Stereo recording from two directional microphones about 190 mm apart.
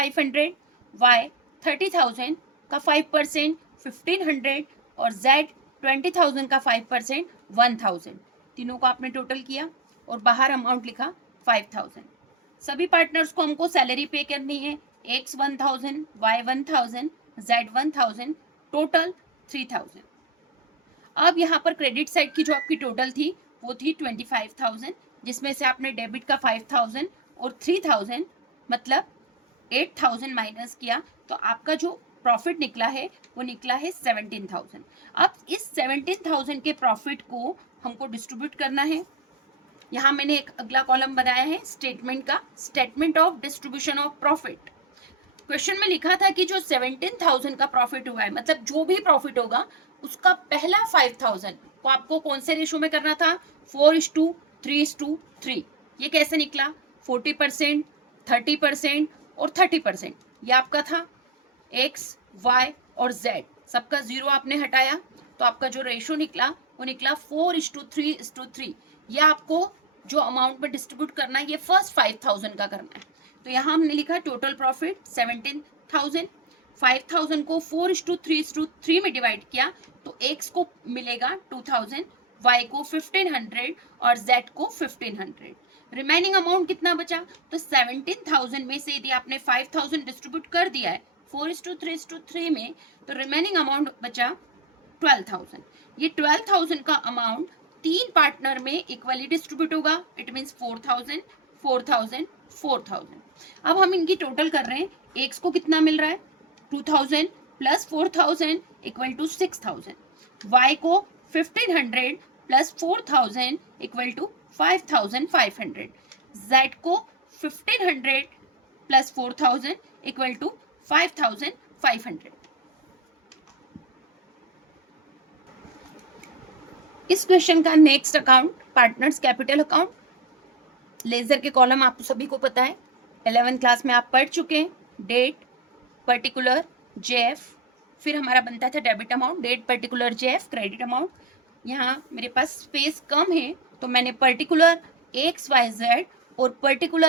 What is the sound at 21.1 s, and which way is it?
A woman's voice, 50° right (ahead or behind).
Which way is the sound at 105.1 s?
45° right (ahead or behind).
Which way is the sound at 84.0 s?
55° right (ahead or behind).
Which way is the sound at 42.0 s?
55° right (ahead or behind).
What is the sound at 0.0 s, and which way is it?
A woman's voice, 45° right (ahead or behind).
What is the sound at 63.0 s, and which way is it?
A woman's voice, 55° right (ahead or behind).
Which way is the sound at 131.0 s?
45° right (ahead or behind).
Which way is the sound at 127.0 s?
40° right (ahead or behind).